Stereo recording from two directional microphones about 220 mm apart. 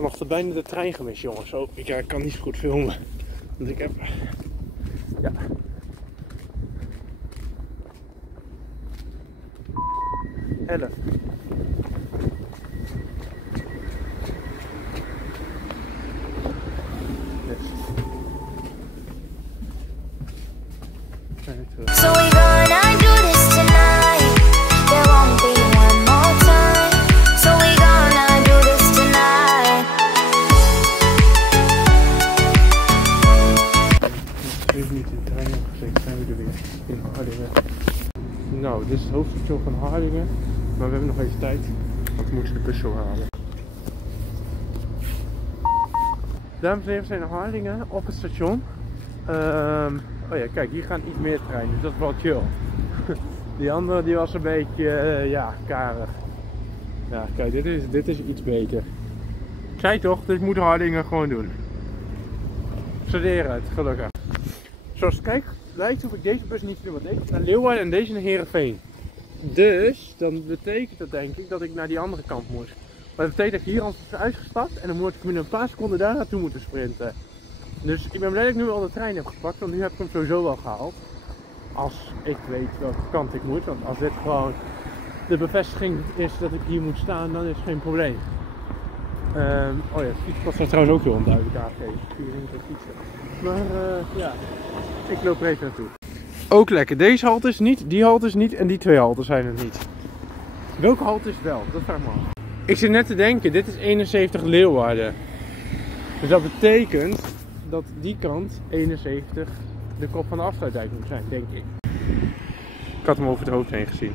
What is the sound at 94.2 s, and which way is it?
Speech, 30° right (ahead or behind).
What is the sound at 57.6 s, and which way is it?
Speech, 55° right (ahead or behind).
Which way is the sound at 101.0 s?
10° right (ahead or behind).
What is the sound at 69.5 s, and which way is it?
Speech, 45° right (ahead or behind).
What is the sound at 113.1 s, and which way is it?
Speech, 10° right (ahead or behind).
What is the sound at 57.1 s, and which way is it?
Speech, 25° right (ahead or behind).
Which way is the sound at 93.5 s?
20° right (ahead or behind).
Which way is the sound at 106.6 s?
35° right (ahead or behind).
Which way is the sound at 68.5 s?
20° right (ahead or behind).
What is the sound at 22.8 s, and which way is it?
Music, centre (ahead or behind).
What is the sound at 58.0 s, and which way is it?
Speech, 30° right (ahead or behind).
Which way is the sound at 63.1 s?
5° right (ahead or behind).